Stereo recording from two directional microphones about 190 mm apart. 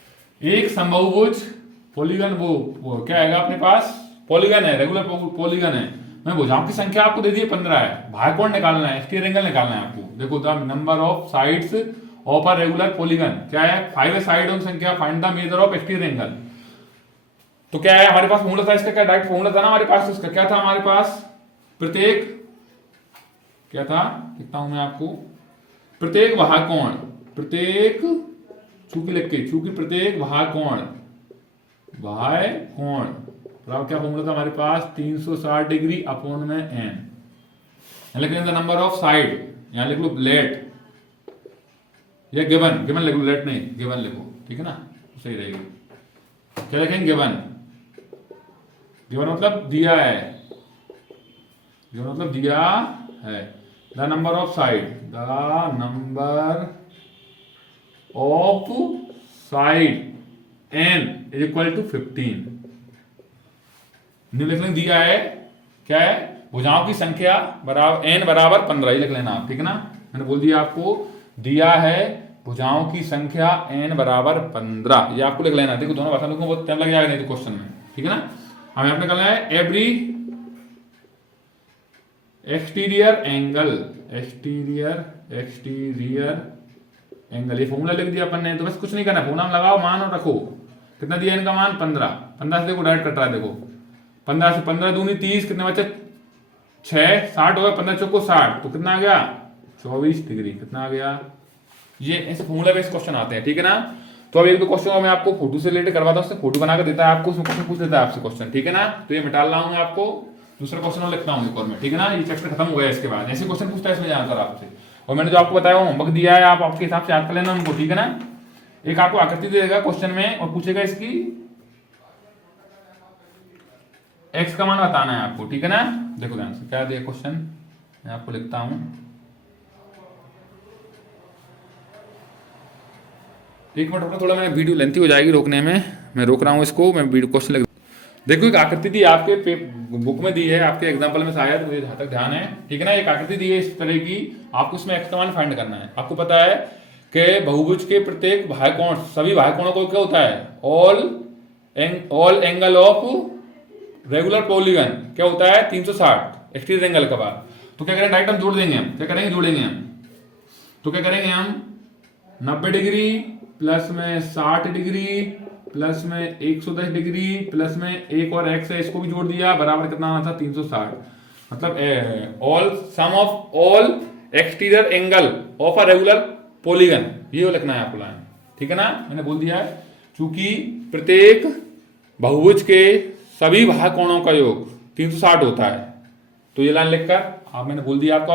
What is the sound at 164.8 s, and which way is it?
Speech, 20° right (ahead or behind).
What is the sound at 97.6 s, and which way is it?
Speech, 20° right (ahead or behind).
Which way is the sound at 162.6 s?
20° right (ahead or behind).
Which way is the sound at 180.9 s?
50° right (ahead or behind).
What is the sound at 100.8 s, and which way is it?
Speech, 20° right (ahead or behind).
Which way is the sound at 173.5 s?
55° right (ahead or behind).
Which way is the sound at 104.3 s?
10° right (ahead or behind).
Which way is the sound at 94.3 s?
20° right (ahead or behind).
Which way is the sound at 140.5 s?
60° right (ahead or behind).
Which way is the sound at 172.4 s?
40° right (ahead or behind).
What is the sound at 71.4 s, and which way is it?
A man's voice, 25° right (ahead or behind).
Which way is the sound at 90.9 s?
20° right (ahead or behind).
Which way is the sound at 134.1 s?
45° right (ahead or behind).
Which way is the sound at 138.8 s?
35° right (ahead or behind).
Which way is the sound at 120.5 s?
5° right (ahead or behind).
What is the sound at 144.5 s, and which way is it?
A man's voice, 30° right (ahead or behind).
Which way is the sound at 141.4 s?
55° right (ahead or behind).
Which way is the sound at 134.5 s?
65° right (ahead or behind).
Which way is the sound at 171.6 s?
30° right (ahead or behind).